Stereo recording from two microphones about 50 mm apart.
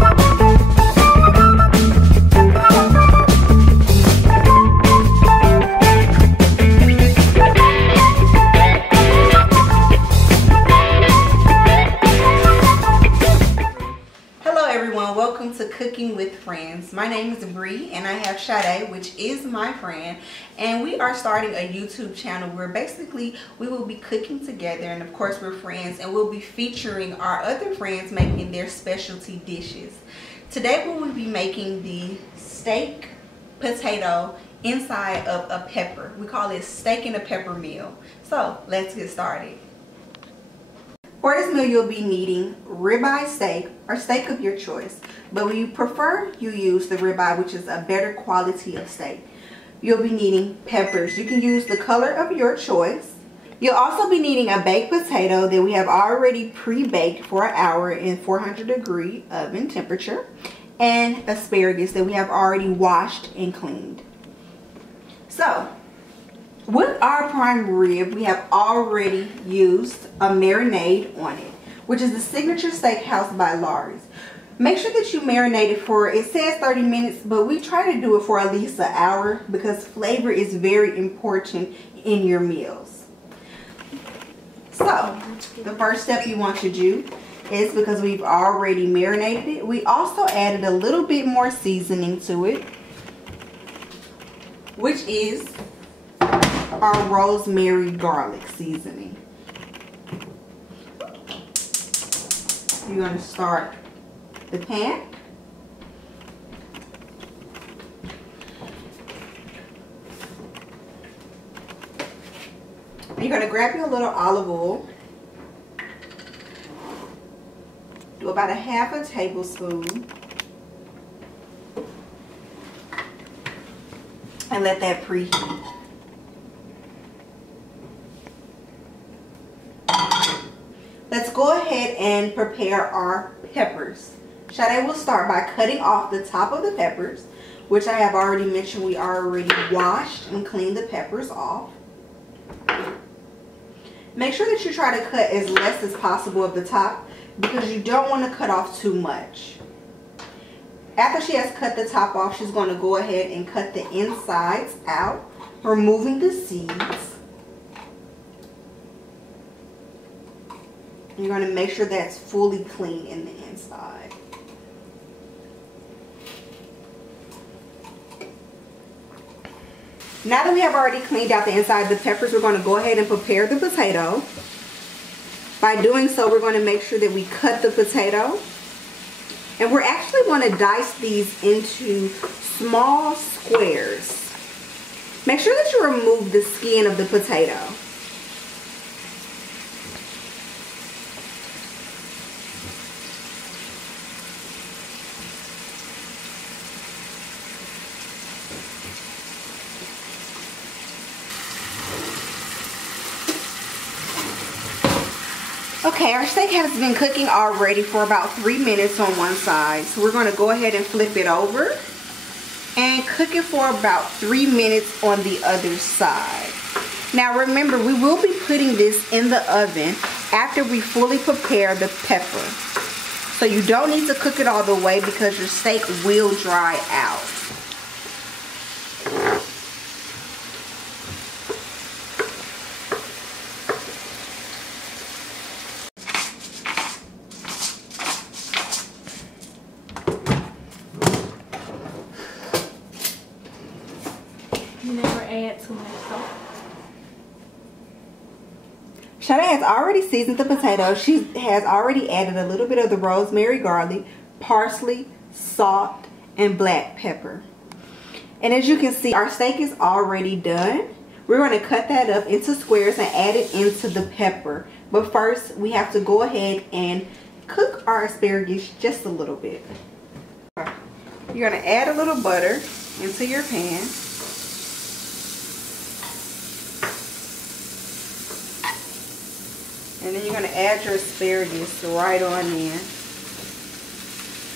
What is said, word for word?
Welcome to Cooking with Friends. My name is Bree and I have Sade, which is my friend, and we are starting a YouTube channel where basically we will be cooking together, and of course we're friends, and we'll be featuring our other friends making their specialty dishes. Today we will be making the steak potato inside of a pepper. We call it steak and a pepper meal. So let's get started. For this meal, you'll be needing ribeye steak or steak of your choice, but we prefer you use the ribeye, which is a better quality of steak. You'll be needing peppers. You can use the color of your choice. You'll also be needing a baked potato that we have already pre-baked for an hour in four hundred degree oven temperature, and asparagus that we have already washed and cleaned. So, with our prime rib, we have already used a marinade on it, which is the Signature Steakhouse by Lawry's. Make sure that you marinate it for, it says thirty minutes, but we try to do it for at least an hour because flavor is very important in your meals. So, the first step you want to do is, because we've already marinated it, we also added a little bit more seasoning to it, which is our rosemary garlic seasoning. You're going to start the pan. You're going to grab your little olive oil. Do about a half a tablespoon. And let that preheat. Let's go ahead and prepare our peppers. Sade will start by cutting off the top of the peppers, which I have already mentioned we already washed and cleaned the peppers off. Make sure that you try to cut as less as possible of the top because you don't want to cut off too much. After she has cut the top off, she's going to go ahead and cut the insides out, removing the seeds. You're going to make sure that's fully clean in the inside. Now that we have already cleaned out the inside of the peppers, we're going to go ahead and prepare the potato. By doing so, we're going to make sure that we cut the potato. And we're actually going to dice these into small squares. Make sure that you remove the skin of the potato. Okay, our steak has been cooking already for about three minutes on one side. So we're going to go ahead and flip it over and cook it for about three minutes on the other side. Now remember, we will be putting this in the oven after we fully prepare the pepper. So you don't need to cook it all the way because your steak will dry out. Never add too much salt. Sade has already seasoned the potato. She has already added a little bit of the rosemary garlic, parsley, salt, and black pepper. And as you can see, our steak is already done. We're going to cut that up into squares and add it into the pepper. But first, we have to go ahead and cook our asparagus just a little bit. You're going to add a little butter into your pan. And then you're going to add your asparagus right on in.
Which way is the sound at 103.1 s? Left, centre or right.
Centre.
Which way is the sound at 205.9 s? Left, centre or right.
Right.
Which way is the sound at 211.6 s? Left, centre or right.
Centre.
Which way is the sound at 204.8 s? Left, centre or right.
Centre.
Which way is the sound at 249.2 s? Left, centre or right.
Left.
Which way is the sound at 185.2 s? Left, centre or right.
Left.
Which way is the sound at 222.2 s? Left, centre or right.
Centre.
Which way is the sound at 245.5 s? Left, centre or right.
Centre.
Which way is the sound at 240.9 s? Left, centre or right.
Centre.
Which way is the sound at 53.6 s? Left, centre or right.
Centre.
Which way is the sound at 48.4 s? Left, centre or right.
Centre.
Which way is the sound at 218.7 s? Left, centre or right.
Right.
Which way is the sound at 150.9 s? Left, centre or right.
Centre.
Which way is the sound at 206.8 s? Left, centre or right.
Centre.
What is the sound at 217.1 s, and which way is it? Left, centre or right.
Speech, right.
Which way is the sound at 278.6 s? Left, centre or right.
Centre.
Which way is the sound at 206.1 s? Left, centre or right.
Centre.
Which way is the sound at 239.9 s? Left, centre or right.
Centre.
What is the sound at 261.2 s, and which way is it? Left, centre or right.
Speech, left.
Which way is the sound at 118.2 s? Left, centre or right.
Centre.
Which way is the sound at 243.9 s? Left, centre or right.
Centre.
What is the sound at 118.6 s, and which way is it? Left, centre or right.
Dishes, centre.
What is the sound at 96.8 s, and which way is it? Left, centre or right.
Speech, centre.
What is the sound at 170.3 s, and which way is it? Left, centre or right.
A woman's voice, centre.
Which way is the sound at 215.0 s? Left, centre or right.
Centre.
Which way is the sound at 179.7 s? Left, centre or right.
Left.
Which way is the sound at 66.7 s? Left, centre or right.
Centre.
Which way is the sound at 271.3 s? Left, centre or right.
Centre.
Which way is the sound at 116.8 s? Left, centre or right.
Centre.